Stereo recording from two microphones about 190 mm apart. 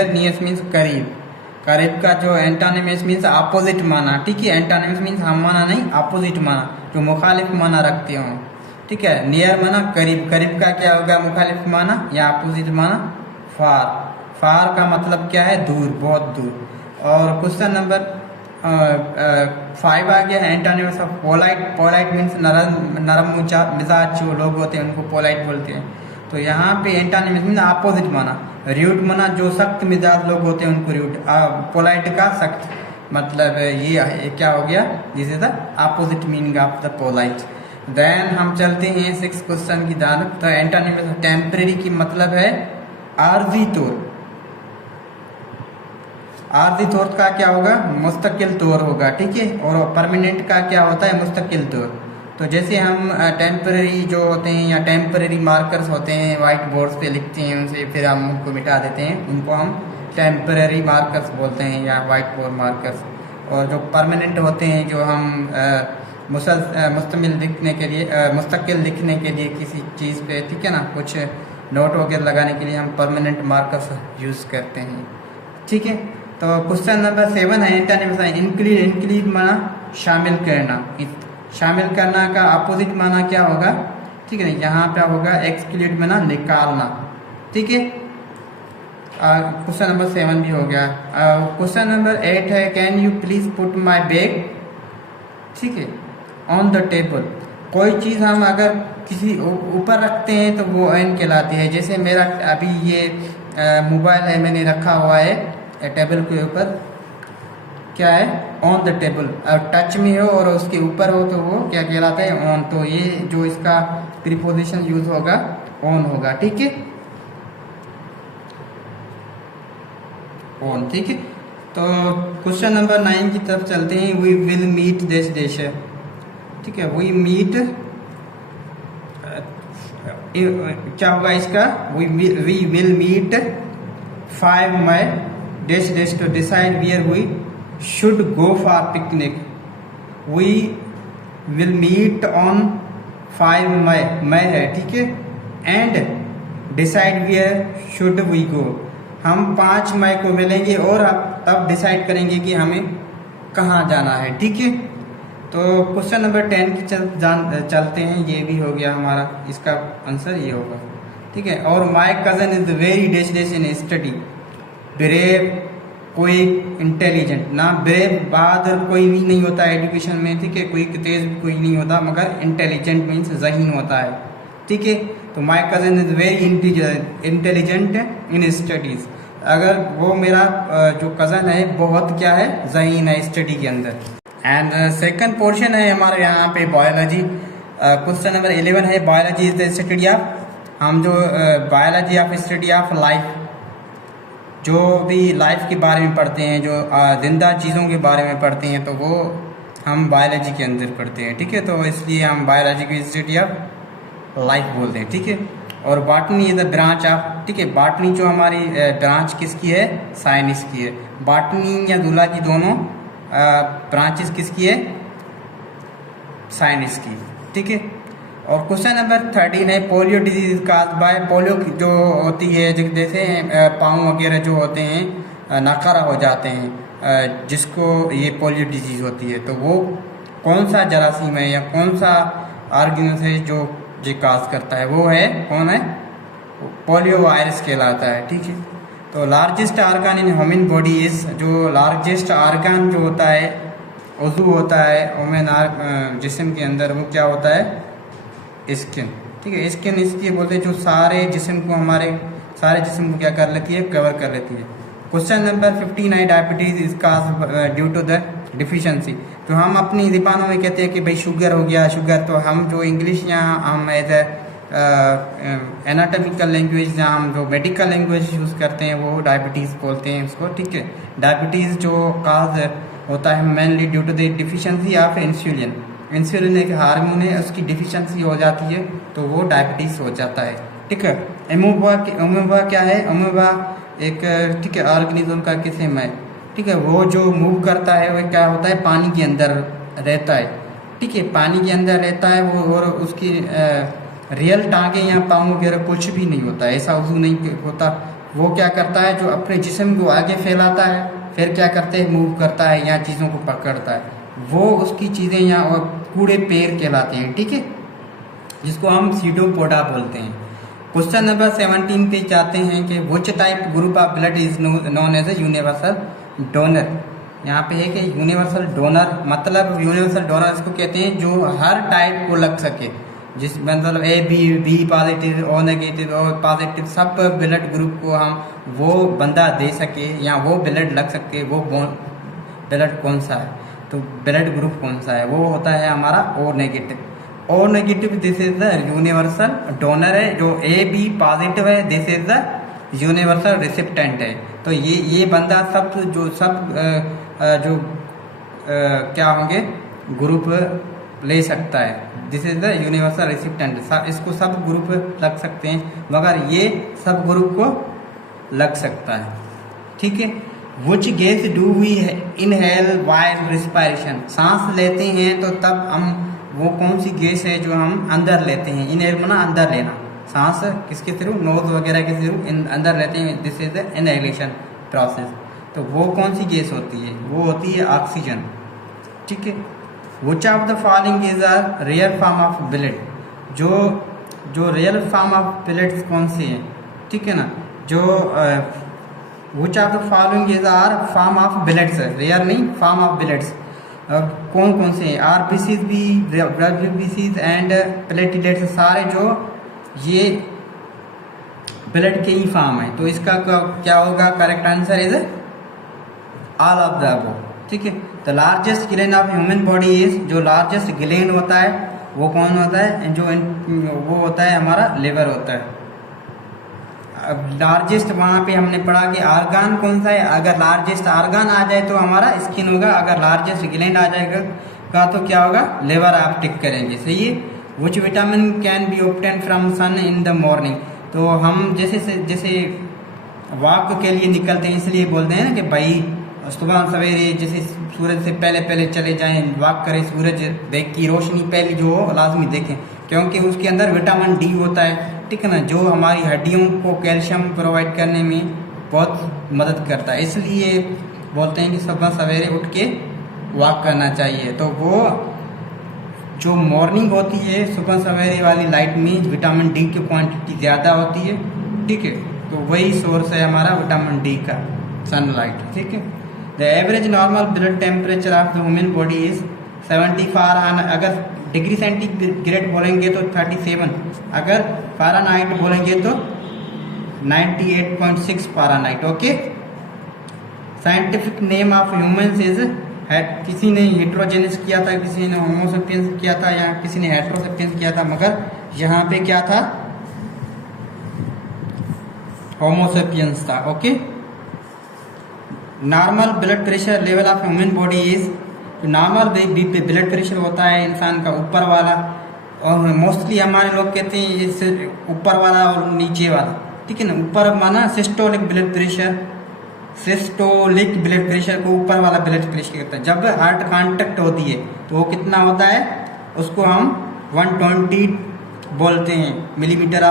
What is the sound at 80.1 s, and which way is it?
Speech, 55° right (ahead or behind).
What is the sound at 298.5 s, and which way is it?
Speech, 60° right (ahead or behind).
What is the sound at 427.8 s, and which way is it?
A man's voice, 55° right (ahead or behind).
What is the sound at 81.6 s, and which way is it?
Speech, 55° right (ahead or behind).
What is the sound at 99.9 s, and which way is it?
Speech, 60° right (ahead or behind).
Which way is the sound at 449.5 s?
60° right (ahead or behind).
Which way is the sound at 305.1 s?
55° right (ahead or behind).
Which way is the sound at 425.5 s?
60° right (ahead or behind).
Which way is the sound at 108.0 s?
55° right (ahead or behind).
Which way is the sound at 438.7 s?
60° right (ahead or behind).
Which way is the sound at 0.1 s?
55° right (ahead or behind).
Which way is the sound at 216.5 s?
60° right (ahead or behind).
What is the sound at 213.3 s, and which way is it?
A man's voice, 60° right (ahead or behind).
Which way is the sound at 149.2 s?
60° right (ahead or behind).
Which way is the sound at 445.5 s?
60° right (ahead or behind).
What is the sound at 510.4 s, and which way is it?
A man's voice, 55° right (ahead or behind).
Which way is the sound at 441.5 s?
65° right (ahead or behind).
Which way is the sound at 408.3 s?
60° right (ahead or behind).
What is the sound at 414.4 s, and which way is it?
A man's voice, 60° right (ahead or behind).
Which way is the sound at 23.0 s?
60° right (ahead or behind).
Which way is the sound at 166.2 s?
55° right (ahead or behind).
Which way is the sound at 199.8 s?
60° right (ahead or behind).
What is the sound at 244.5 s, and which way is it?
A man's voice, 65° right (ahead or behind).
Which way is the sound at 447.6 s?
60° right (ahead or behind).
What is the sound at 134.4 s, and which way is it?
A man's voice, 55° right (ahead or behind).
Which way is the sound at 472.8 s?
60° right (ahead or behind).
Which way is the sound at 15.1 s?
55° right (ahead or behind).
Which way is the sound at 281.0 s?
50° right (ahead or behind).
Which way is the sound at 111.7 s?
55° right (ahead or behind).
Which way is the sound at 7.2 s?
55° right (ahead or behind).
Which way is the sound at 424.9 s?
60° right (ahead or behind).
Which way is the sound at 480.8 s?
60° right (ahead or behind).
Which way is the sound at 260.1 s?
65° right (ahead or behind).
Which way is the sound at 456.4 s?
55° right (ahead or behind).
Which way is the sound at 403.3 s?
60° right (ahead or behind).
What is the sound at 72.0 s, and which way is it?
Speech, 60° right (ahead or behind).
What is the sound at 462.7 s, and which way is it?
A man's voice, 55° right (ahead or behind).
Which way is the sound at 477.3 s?
55° right (ahead or behind).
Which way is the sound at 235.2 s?
60° right (ahead or behind).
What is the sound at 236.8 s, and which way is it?
A man's voice, 60° right (ahead or behind).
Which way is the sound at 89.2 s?
60° right (ahead or behind).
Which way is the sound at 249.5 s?
65° right (ahead or behind).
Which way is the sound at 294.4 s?
60° right (ahead or behind).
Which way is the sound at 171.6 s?
60° right (ahead or behind).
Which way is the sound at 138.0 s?
55° right (ahead or behind).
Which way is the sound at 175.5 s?
60° right (ahead or behind).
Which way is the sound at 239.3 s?
65° right (ahead or behind).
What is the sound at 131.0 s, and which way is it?
A man's voice, 55° right (ahead or behind).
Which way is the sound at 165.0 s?
55° right (ahead or behind).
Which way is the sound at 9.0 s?
55° right (ahead or behind).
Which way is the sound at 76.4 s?
55° right (ahead or behind).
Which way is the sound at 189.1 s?
60° right (ahead or behind).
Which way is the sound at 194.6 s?
55° right (ahead or behind).